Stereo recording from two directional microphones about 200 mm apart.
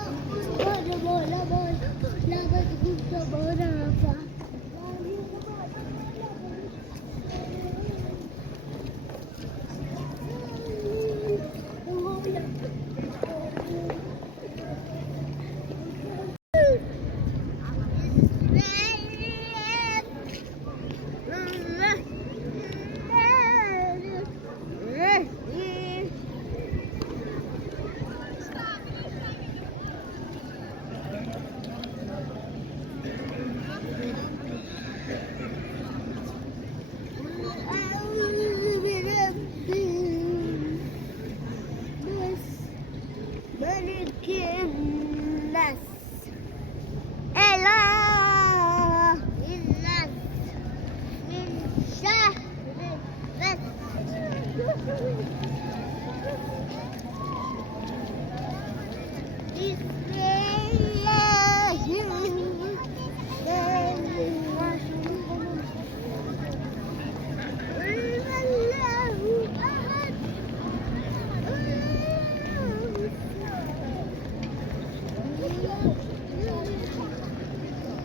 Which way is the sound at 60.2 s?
40° left (ahead or behind).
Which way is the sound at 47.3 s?
5° left (ahead or behind).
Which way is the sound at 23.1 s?
60° right (ahead or behind).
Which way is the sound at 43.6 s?
35° left (ahead or behind).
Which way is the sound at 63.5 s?
35° left (ahead or behind).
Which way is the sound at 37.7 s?
30° left (ahead or behind).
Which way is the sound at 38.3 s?
30° left (ahead or behind).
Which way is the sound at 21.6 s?
65° right (ahead or behind).